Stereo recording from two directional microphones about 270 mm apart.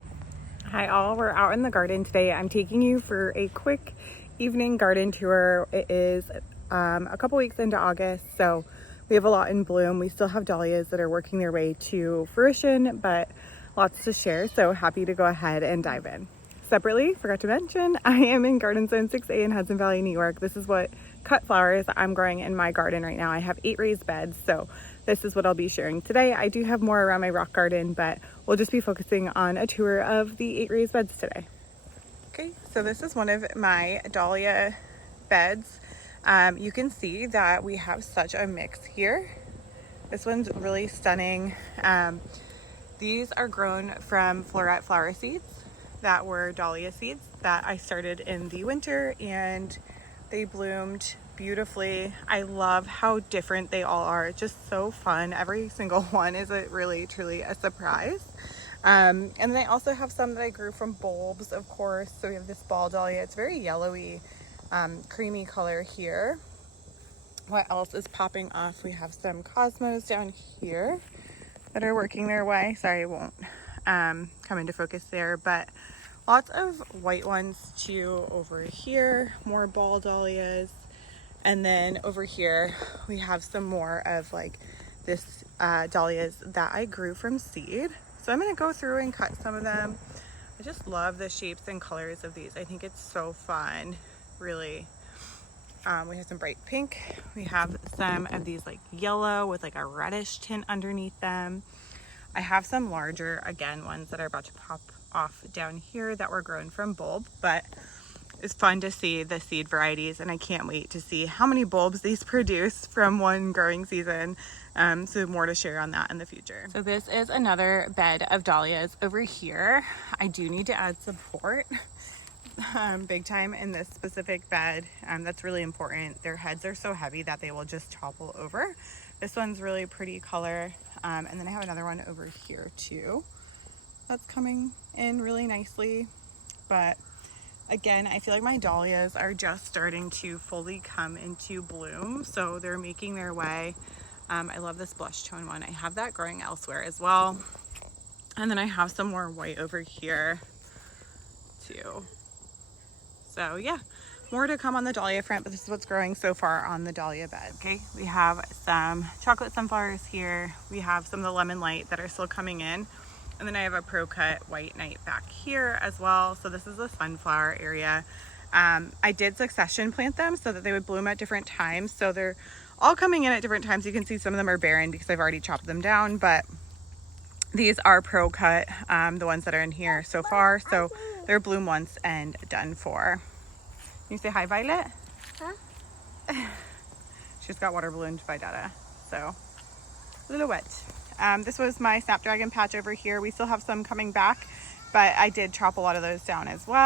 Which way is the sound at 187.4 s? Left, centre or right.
Centre.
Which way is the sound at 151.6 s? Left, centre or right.
Centre.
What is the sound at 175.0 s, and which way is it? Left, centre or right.
Speech, centre.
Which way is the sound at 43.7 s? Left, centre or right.
Centre.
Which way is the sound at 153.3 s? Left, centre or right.
Centre.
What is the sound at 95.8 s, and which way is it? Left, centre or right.
Speech, centre.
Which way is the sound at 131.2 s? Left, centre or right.
Centre.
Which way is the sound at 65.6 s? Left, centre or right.
Centre.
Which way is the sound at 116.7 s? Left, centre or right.
Centre.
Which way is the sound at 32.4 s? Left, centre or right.
Centre.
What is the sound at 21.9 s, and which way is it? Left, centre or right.
Speech, centre.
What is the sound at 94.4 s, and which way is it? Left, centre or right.
Cricket, centre.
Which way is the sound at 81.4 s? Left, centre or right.
Right.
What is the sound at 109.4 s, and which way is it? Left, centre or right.
Speech, centre.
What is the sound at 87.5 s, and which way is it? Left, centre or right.
Speech, centre.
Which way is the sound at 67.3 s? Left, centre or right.
Centre.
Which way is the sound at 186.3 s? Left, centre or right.
Centre.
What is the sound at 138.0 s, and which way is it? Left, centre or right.
Speech, centre.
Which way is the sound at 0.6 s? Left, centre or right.
Centre.